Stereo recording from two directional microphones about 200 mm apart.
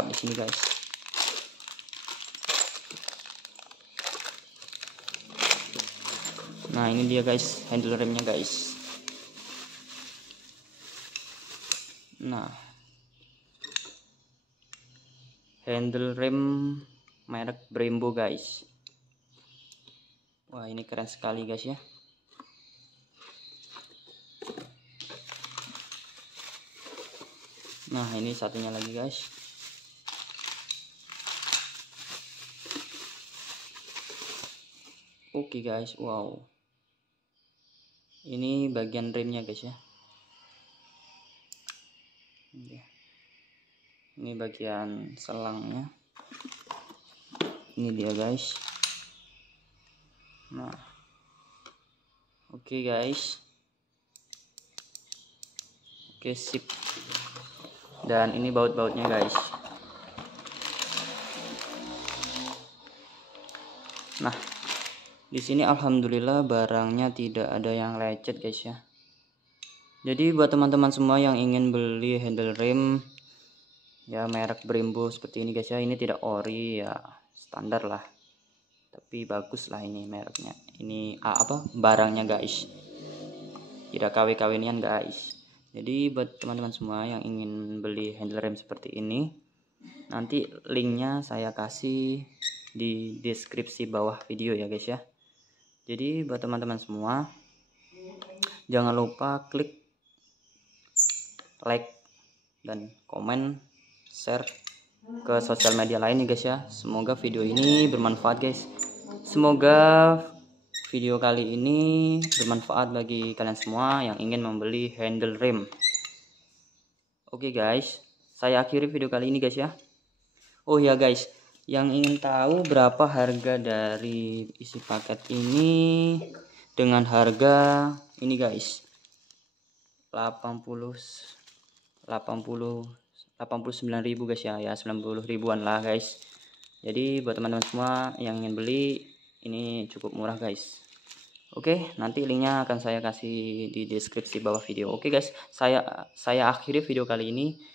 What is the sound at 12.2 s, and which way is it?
Music, 30° right (ahead or behind).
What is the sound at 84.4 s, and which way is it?
Speech, 25° right (ahead or behind).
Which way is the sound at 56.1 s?
35° right (ahead or behind).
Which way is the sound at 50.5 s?
10° right (ahead or behind).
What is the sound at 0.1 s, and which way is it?
Crumpling, 10° right (ahead or behind).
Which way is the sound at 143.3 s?
25° right (ahead or behind).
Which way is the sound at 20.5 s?
25° right (ahead or behind).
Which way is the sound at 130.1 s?
20° right (ahead or behind).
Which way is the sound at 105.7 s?
10° right (ahead or behind).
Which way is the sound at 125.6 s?
35° right (ahead or behind).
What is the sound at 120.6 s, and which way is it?
Speech, 25° right (ahead or behind).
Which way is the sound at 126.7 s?
35° right (ahead or behind).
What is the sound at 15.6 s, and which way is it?
Speech, 10° right (ahead or behind).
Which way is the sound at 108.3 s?
15° right (ahead or behind).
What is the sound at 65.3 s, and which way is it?
A man's voice, 30° right (ahead or behind).